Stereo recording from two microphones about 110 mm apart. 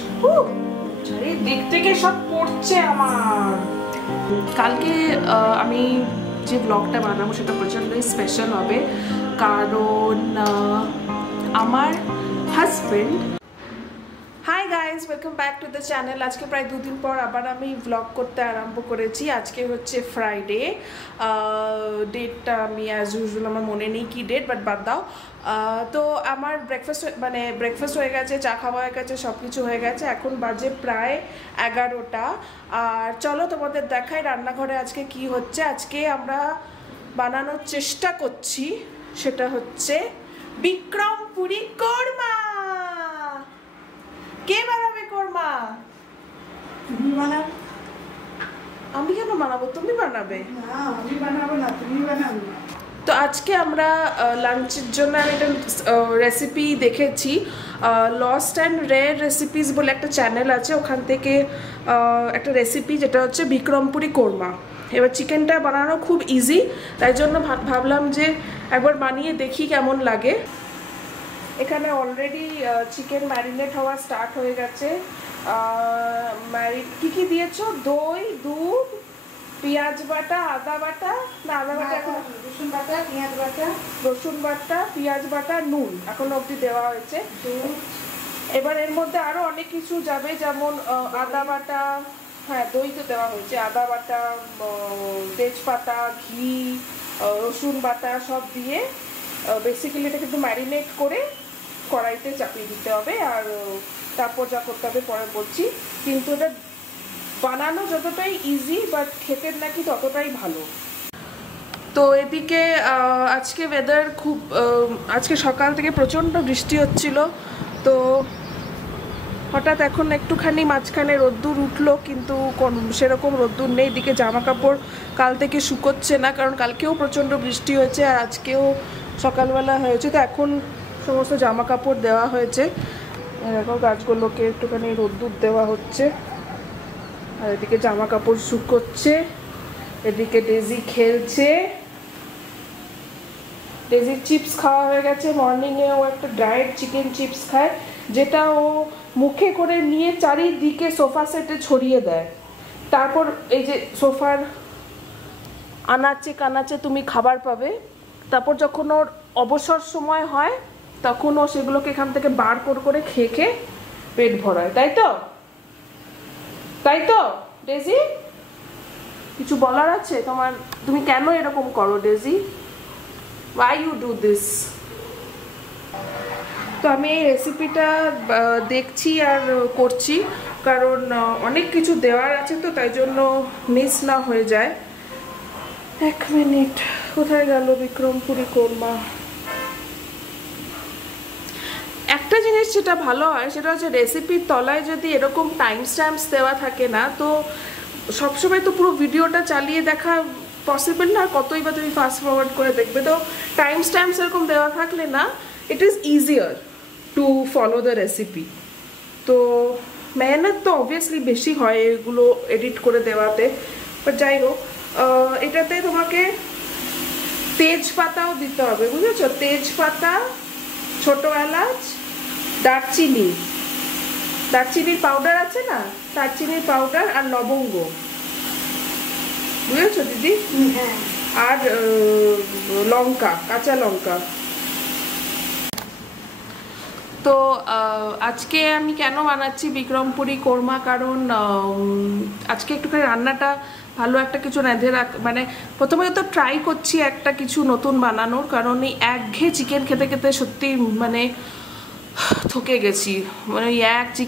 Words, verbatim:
দিক থেকে সব পড়ছে আমার। কালকে আমি যে ব্লগটা বানাবো সেটা প্রচণ্ডই স্পেশাল হবে, কারণ আমার husband. Hi guys, welcome back to the channel. আজকে প্রায় দুদিন পর আবার আমি ব্লগ করতে আরম্ভ করেছি। আজকে হচ্ছে ফ্রাইডে, ডেটটা আমি অ্যাজ ইউজুয়াল আমার মনে নেই কি ডেট, বাট বাদ দাও। তো আমার ব্রেকফাস্ট মানে ব্রেকফাস্ট হয়ে গেছে, চা খাওয়া হয়ে গেছে, সব কিছু হয়ে গেছে। এখন বাজে প্রায় এগারোটা। আর চলো তোমাদের দেখাই রান্নাঘরে আজকে কি হচ্ছে। আজকে আমরা বানানোর চেষ্টা করছি, সেটা হচ্ছে বিক্রমপুরি কোরমা। কে বানাবে কোরমা? তুমি বানাবে। আমি কেন বানাবো? তুমি বানাবে। না, আমি বানাবো না, তুমি বানাবে। তো আজকে আমরা লাঞ্চের জন্য আমি একটা রেসিপি দেখেছি, লস্ট অ্যান্ড রেয়ার রেসিপিস বলে একটা চ্যানেল আছে, ওখান থেকে একটা রেসিপি যেটা হচ্ছে বিক্রমপুরি কোরমা। এবার চিকেনটা বানানো খুব ইজি, তাই জন্য ভাবলাম যে একবার বানিয়ে দেখি কেমন লাগে। এখানে অলরেডি চিকেন ম্যারিনেট হওয়া স্টার্ট হয়ে গেছে। ম্যারি কী কী দিয়েছো? দই, দুধ, পেঁয়াজ বাটা, আদা বাটা না আদা বাটা এখন রসুন বাটা, পেঁয়াজ বাটা, রসুন বাটা, পেঁয়াজ বাটা, নুন এখনো অবধি দেওয়া হয়েছে। এবার এর মধ্যে আরও অনেক কিছু যাবে, যেমন আদা বাটা, হ্যাঁ দই তো দেওয়া হয়েছে, আদা বাটা, তেজপাতা, ঘি, রসুন বাটা সব দিয়ে বেসিক্যালি এটাকে একটু ম্যারিনেট করে কড়াইতে চাপিয়ে দিতে হবে। আর তারপর যা করতে হবে পরে বলছি। কিন্তু এটা বানানো যতটাই ইজি, বাট খেতে নাকি ততটাই ভালো। তো এদিকে আজকে ওয়েদার খুব, আজকে সকাল থেকে প্রচণ্ড বৃষ্টি হচ্ছিল, তো হঠাৎ এখন একটুখানি মাঝখানে রোদ্দুর উঠলো, কিন্তু সেরকম রোদ্দুর নেই। এদিকে জামা কাপড় কাল থেকে শুকোচ্ছে না, কারণ কালকেও প্রচণ্ড বৃষ্টি হয়েছে আর আজকেও সকালবেলা হয়েছে। তো এখন সমস্ত জামা কাপড় দেওয়া হয়েছে, এখন গাছগুলোকে একটুখানি রোদ্দুর দেওয়া হচ্ছে। আর এদিকে জামা কাপড় শুকোচ্ছে, এদিকে ডেজি খেলছে। ডেজির চিপস খাওয়া হয়ে গেছে। মর্নিংয়ে ও একটা ড্রাইড চিকেন চিপস খায়, যেটা ও মুখে করে নিয়ে চারিদিকে সোফা সেটে ছড়িয়ে দেয়। তারপর এই যে সোফার আনাচে কানাচে তুমি খাবার পাবে। তারপর যখন ওর অবসর সময় হয় তখন ও সেগুলোকে এখান থেকে বার করে করে খেয়ে খেয়ে পেট ভরায়, তাই তো? তাই তো ডেজি? কিছু বলার আছে তোমার? তুমি কেন এরকম করো daisy? why you do this? তো আমি এই রেসিপিটা দেখছি আর করছি, কারণ অনেক কিছু দেওয়ার আছে, তো তাই জন্য মিস না হয়ে যায়। এক মিনিট, কোথায় গেল বিক্রমপুরি কোরমা? একটা জিনিস যেটা ভালো হয় সেটা হচ্ছে রেসিপির তলায় যদি এরকম টাইম স্ট্যাম্পস দেওয়া থাকে না, তো সবসময় তো পুরো ভিডিওটা চালিয়ে দেখা পসিবল না, কতই বা তুমি ফাস্ট ফরওয়ার্ড করে দেখবে। তো টাইম স্ট্যাম্পস এরকম দেওয়া থাকলে না, it is easier to follow the recipe. তো মেহনত তো অবভিয়াসলি বেশি হয় এগুলো এডিট করে দেওয়াতে, বাট যাই হোক, এটাতে তোমাকে তেজপাতাও দিতে হবে, বুঝেছো? তেজপাতা, ছোটো এলাচ, দারচিনি, দারচিনির পাউডার আছে না, দারচিনির পাউডার, আর লবঙ্গ, বুঝেছো দিদি? আর লঙ্কা, কাঁচা লঙ্কা। তো আজকে আমি কেন বানাচ্ছি বিক্রমপুরি কোরমা, কারণ আজকে একটুখানি রান্নাটা ভালো একটা কিছু রেঁধে রাখ, মানে প্রথমে তো ট্রাই করছি একটা কিছু নতুন বানানোর, কারণ এই একঘেয়ে চিকেন খেতে খেতে সত্যি মানে থকে গেছি। মানে এক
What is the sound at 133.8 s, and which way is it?
Speech, 15° left (ahead or behind).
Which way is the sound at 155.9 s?
25° left (ahead or behind).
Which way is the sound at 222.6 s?
5° left (ahead or behind).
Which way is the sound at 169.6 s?
15° left (ahead or behind).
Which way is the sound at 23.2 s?
Centre (ahead or behind).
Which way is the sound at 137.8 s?
20° left (ahead or behind).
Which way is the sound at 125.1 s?
Centre (ahead or behind).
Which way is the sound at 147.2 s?
30° left (ahead or behind).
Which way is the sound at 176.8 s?
10° left (ahead or behind).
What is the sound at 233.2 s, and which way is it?
Speech, 10° left (ahead or behind).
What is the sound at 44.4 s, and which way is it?
A woman's voice, centre (ahead or behind).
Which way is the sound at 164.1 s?
25° left (ahead or behind).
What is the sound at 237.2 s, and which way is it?
A woman's voice, 5° left (ahead or behind).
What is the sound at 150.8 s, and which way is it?
A woman's voice, 15° left (ahead or behind).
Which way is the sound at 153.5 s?
15° left (ahead or behind).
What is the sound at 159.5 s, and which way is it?
A woman's voice, 20° left (ahead or behind).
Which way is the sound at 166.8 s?
15° left (ahead or behind).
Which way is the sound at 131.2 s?
15° right (ahead or behind).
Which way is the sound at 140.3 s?
10° left (ahead or behind).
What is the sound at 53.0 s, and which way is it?
A woman's voice, centre (ahead or behind).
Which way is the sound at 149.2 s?
35° left (ahead or behind).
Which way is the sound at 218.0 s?
5° left (ahead or behind).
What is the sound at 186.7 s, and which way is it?
Speech, 20° left (ahead or behind).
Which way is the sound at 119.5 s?
10° right (ahead or behind).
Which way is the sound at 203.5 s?
5° right (ahead or behind).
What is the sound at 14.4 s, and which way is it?
A woman's voice, 5° left (ahead or behind).